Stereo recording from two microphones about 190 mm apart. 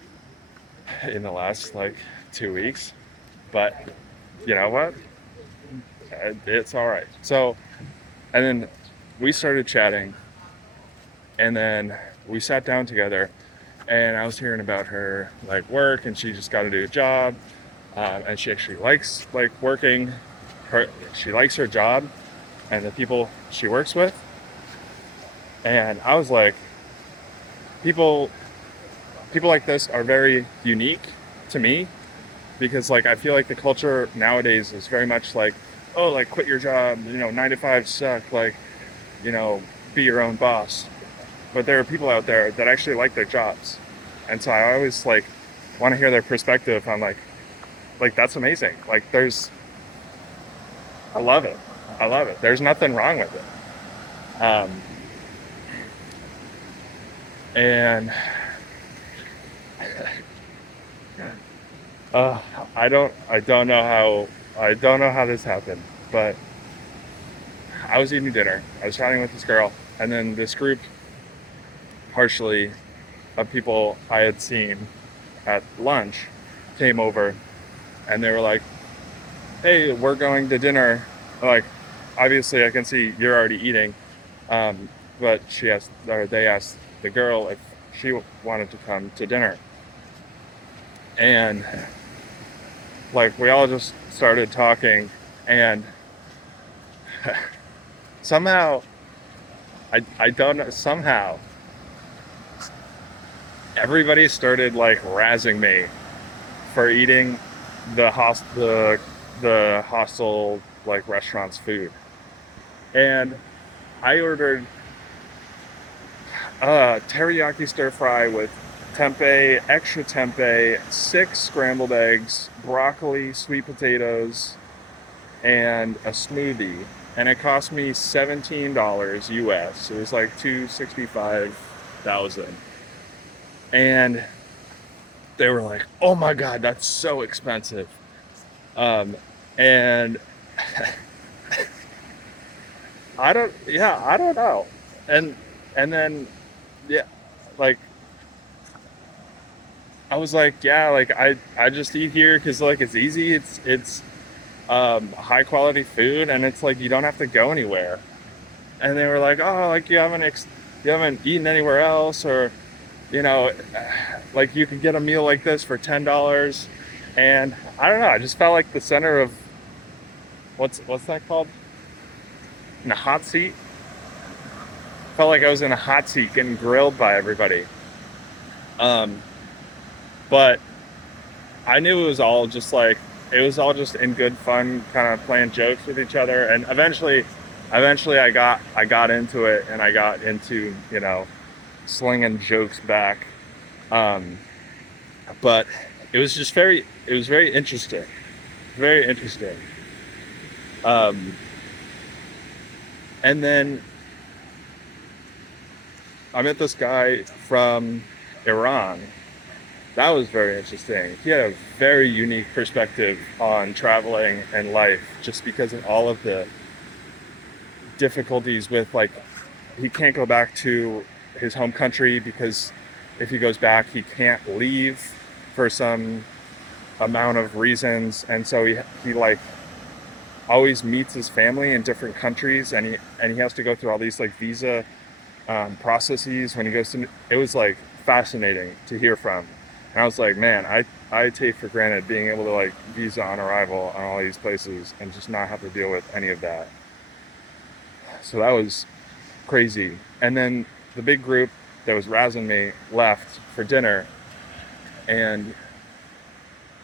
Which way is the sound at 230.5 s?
20° left (ahead or behind).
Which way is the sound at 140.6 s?
20° left (ahead or behind).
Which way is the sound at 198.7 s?
25° left (ahead or behind).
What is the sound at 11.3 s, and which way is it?
Speech, 25° left (ahead or behind).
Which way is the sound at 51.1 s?
20° left (ahead or behind).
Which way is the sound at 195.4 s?
20° left (ahead or behind).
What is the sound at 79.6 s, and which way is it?
Speech, 25° left (ahead or behind).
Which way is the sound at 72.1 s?
20° left (ahead or behind).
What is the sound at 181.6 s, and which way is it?
Speech, 25° left (ahead or behind).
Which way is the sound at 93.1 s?
20° left (ahead or behind).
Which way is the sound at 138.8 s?
30° left (ahead or behind).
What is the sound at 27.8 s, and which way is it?
Speech, 25° left (ahead or behind).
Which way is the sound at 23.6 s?
20° left (ahead or behind).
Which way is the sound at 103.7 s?
25° left (ahead or behind).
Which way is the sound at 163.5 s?
20° left (ahead or behind).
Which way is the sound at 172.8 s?
20° left (ahead or behind).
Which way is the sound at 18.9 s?
20° left (ahead or behind).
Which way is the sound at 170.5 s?
25° left (ahead or behind).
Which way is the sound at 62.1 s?
25° left (ahead or behind).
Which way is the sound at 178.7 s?
30° left (ahead or behind).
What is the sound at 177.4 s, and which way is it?
Speech, 25° left (ahead or behind).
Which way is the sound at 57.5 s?
25° left (ahead or behind).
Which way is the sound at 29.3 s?
20° left (ahead or behind).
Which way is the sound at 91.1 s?
25° left (ahead or behind).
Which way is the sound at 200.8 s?
25° left (ahead or behind).